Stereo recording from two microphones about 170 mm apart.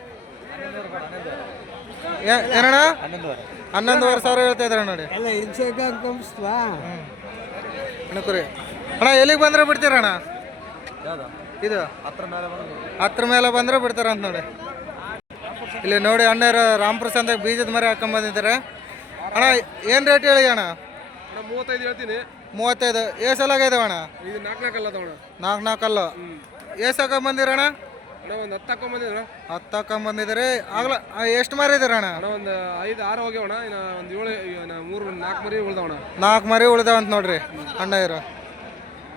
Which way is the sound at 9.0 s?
10° right (ahead or behind).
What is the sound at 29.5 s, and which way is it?
Speech, centre (ahead or behind).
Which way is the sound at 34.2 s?
90° right.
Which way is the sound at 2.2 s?
15° right (ahead or behind).